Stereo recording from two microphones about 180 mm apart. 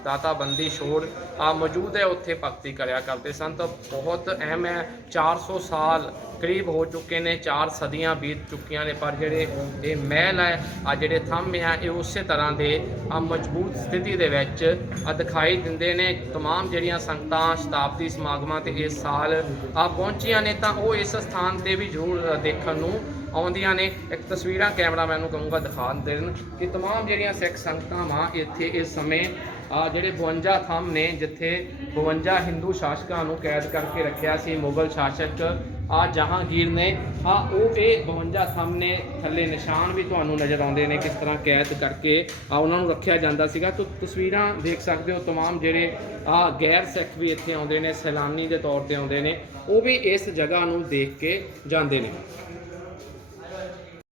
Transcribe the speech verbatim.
ਦਾਤਾਬੰਦੀ ਛੋੜ ਆ ਮੌਜੂਦ ਹੈ, ਉੱਥੇ ਭਗਤੀ ਕਰਿਆ ਕਰਦੇ ਸਨ। ਤਾਂ ਬਹੁਤ ਅਹਿਮ ਹੈ। ਚਾਰ ਸੌ ਸਾਲ ਕਰੀਬ ਹੋ ਚੁੱਕੇ ਨੇ, ਚਾਰ ਸਦੀਆਂ ਬੀਤ ਚੁੱਕੀਆਂ ਨੇ, ਪਰ ਜਿਹੜੇ ਇਹ ਮਹਿਲ ਹੈ ਆ ਜਿਹੜੇ ਥੰਮ ਆ ਇਹ ਉਸੇ ਤਰ੍ਹਾਂ ਦੇ ਆ ਮਜ਼ਬੂਤ ਸਥਿਤੀ ਦੇ ਵਿੱਚ ਦਿਖਾਈ ਦਿੰਦੇ ਨੇ। तमाम ਜਿਹੜੀਆਂ ਸੰਗਤਾਂ ਸ਼ਤਾਬਦੀ ਸਮਾਗਮਾਂ ਤੇ ਇਸ ਸਾਲ ਆ ਪਹੁੰਚੀਆਂ ਨੇ ਤਾਂ ਉਹ ਇਸ ਸਥਾਨ ਤੇ ਵੀ ਜ਼ਰੂਰ ਦੇਖਣ ਨੂੰ ਆਉਂਦੀਆਂ ਨੇ। ਇੱਕ ਤਸਵੀਰਾਂ ਕੈਮਰਾਮੈਨ ਨੂੰ ਕਹੂੰਗਾ ਦਿਖਾ ਦੇਣ ਕਿ तमाम ਜਿਹੜੀਆਂ ਸਿੱਖ ਸੰਗਤਾਂ ਵਾ ਇੱਥੇ ਇਸ ਸਮੇਂ ਆ ਜਿਹੜੇ ਬਵੰਜਾ ਥੰਮ ਨੇ, ਜਿੱਥੇ ਬਵੰਜਾ ਹਿੰਦੂ ਸ਼ਾਸਕਾਂ ਨੂੰ ਕੈਦ ਕਰਕੇ ਰੱਖਿਆ ਸੀ ਮੁਗਲ ਸ਼ਾਸਕ ਆ ਜਹਾਂਗੀਰ ਨੇ, ਆ ਉਹ ਇਹ ਬਵੰਜਾ ਥੰਮ ਨੇ। ਥੱਲੇ ਨਿਸ਼ਾਨ ਵੀ ਤੁਹਾਨੂੰ ਨਜ਼ਰ ਆਉਂਦੇ ਨੇ ਕਿਸ ਤਰ੍ਹਾਂ ਕੈਦ ਕਰਕੇ ਆ ਉਹਨਾਂ ਨੂੰ ਰੱਖਿਆ ਜਾਂਦਾ ਸੀਗਾ। ਤੋ ਤਸਵੀਰਾਂ ਦੇਖ ਸਕਦੇ ਹੋ। तमाम ਜਿਹੜੇ ਆ ਗੈਰ ਸਿੱਖ ਵੀ ਇੱਥੇ ਆਉਂਦੇ ਨੇ, ਸੈਲਾਨੀ ਦੇ ਤੌਰ ਤੇ ਆਉਂਦੇ ਨੇ, ਉਹ ਵੀ ਇਸ ਜਗ੍ਹਾ ਨੂੰ ਦੇਖ ਕੇ ਜਾਂਦੇ ਨੇ।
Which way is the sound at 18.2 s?
Centre (ahead or behind).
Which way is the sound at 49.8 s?
45° left (ahead or behind).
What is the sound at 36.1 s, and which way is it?
A man's voice, 25° left (ahead or behind).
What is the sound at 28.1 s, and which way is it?
Speech, 65° left (ahead or behind).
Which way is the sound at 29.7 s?
30° left (ahead or behind).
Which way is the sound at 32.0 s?
10° left (ahead or behind).